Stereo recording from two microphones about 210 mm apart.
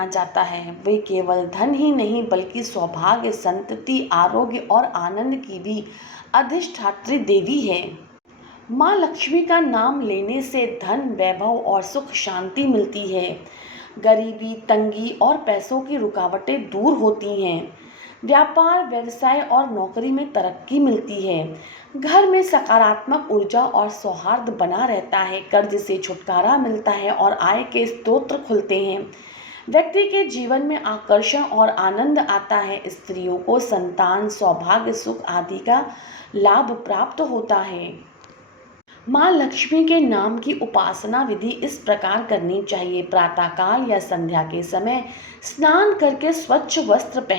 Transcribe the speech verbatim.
जाता है। वे केवल धन ही नहीं बल्कि सौभाग्य, संतति, आरोग्य और आनंद की भी अधिष्ठात्री देवी है। माँ लक्ष्मी का नाम लेने से धन, वैभव और सुख शांति मिलती है। गरीबी, तंगी और पैसों की रुकावटें दूर होती हैं। व्यापार, व्यवसाय और नौकरी में तरक्की मिलती है। घर में सकारात्मक ऊर्जा और सौहार्द बना रहता है। कर्ज से छुटकारा मिलता है और आय के स्रोत खुलते हैं। व्यक्ति के जीवन में आकर्षण और आनंद आता है। स्त्रियों को संतान, सौभाग्य, सुख आदि का लाभ प्राप्त होता है। माँ लक्ष्मी के नाम की उपासना विधि इस प्रकार करनी चाहिए। प्रातःकाल या संध्या के समय स्नान करके स्वच्छ वस्त्र पहन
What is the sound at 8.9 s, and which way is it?
A woman's voice, 15° left (ahead or behind).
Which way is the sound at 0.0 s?
85° left.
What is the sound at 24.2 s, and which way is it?
A woman's voice, 20° left (ahead or behind).